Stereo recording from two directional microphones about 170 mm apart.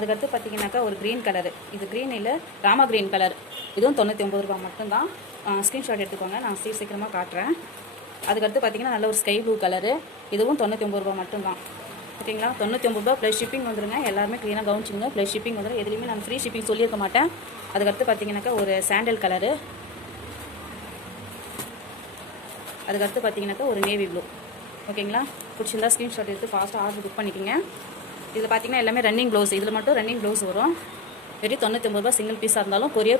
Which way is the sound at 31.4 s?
45° left (ahead or behind).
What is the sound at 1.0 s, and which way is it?
A woman's voice, 50° left (ahead or behind).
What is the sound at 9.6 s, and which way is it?
Speech, 25° left (ahead or behind).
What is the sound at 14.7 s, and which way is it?
Speech, 35° left (ahead or behind).